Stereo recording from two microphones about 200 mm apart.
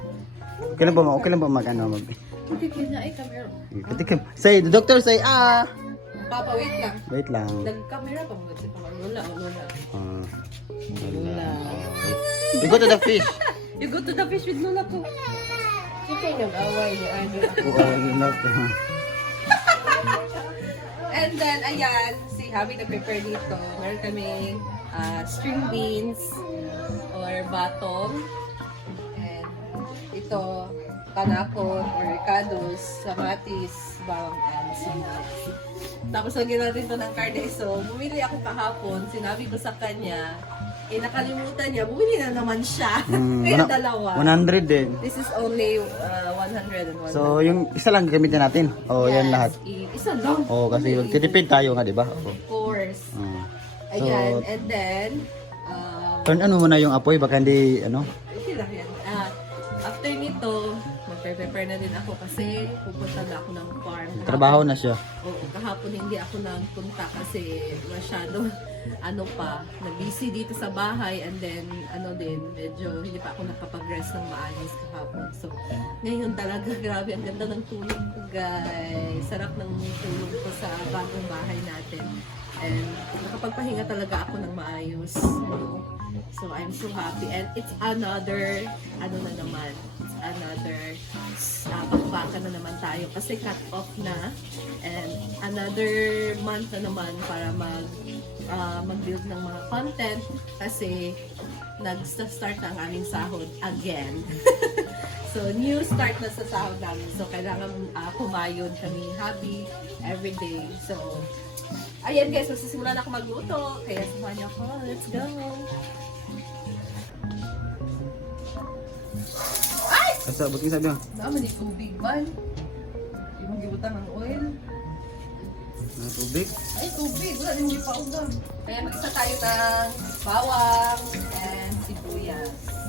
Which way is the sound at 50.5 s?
20° right (ahead or behind).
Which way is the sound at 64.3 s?
20° right (ahead or behind).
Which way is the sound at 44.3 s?
10° right (ahead or behind).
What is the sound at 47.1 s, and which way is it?
A man's voice, 5° right (ahead or behind).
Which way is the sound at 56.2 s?
20° right (ahead or behind).